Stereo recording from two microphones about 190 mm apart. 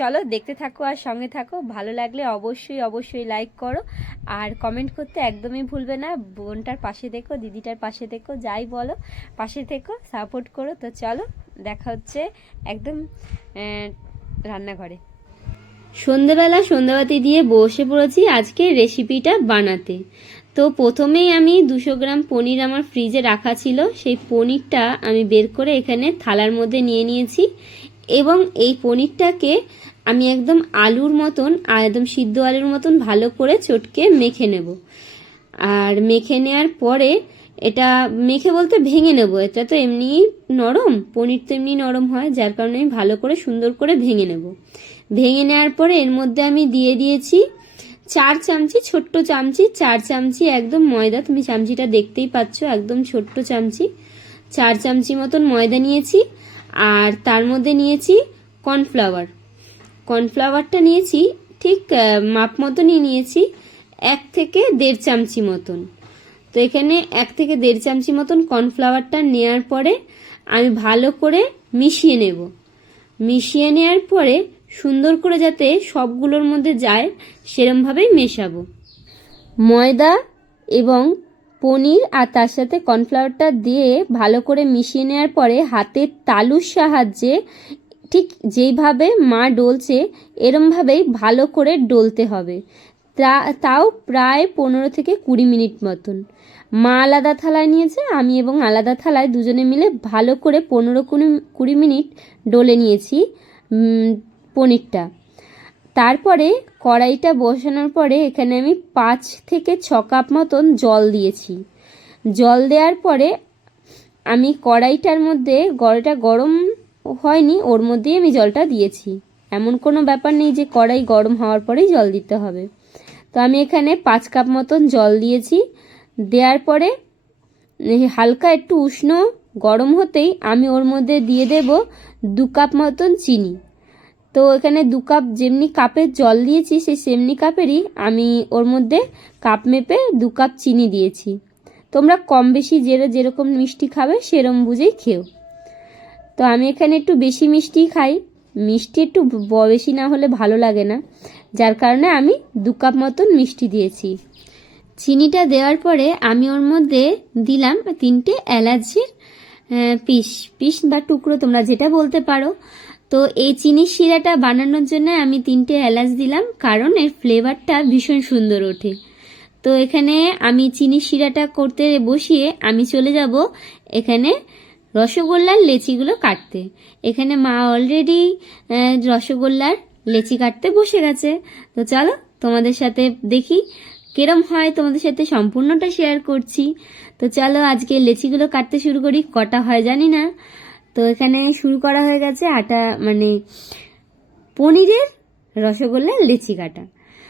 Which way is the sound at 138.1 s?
20° left (ahead or behind).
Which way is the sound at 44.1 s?
15° right (ahead or behind).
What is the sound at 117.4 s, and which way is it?
Speech, 20° left (ahead or behind).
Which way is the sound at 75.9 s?
10° right (ahead or behind).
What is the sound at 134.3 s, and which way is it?
Speech, 5° right (ahead or behind).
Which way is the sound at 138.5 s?
5° right (ahead or behind).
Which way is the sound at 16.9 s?
30° left (ahead or behind).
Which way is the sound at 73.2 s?
15° right (ahead or behind).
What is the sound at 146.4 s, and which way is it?
Speech, centre (ahead or behind).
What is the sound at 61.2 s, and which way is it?
A woman's voice, 15° right (ahead or behind).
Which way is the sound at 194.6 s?
15° right (ahead or behind).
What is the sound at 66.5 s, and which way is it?
Speech, 15° right (ahead or behind).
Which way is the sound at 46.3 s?
15° right (ahead or behind).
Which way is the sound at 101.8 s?
25° left (ahead or behind).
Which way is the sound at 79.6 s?
Centre (ahead or behind).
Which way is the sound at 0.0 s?
5° left (ahead or behind).